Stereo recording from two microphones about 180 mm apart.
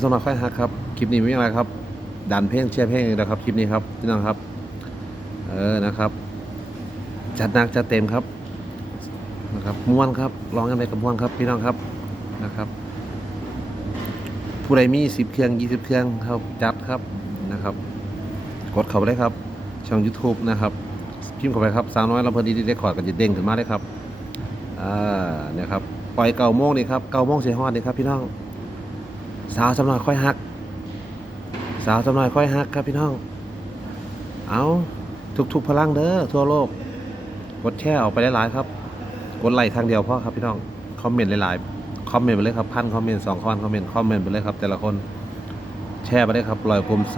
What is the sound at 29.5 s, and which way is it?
Speech, 10° left (ahead or behind).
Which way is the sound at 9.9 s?
5° left (ahead or behind).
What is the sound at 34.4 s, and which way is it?
Speech, 5° left (ahead or behind).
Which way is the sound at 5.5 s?
5° left (ahead or behind).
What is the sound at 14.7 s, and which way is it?
Speech, centre (ahead or behind).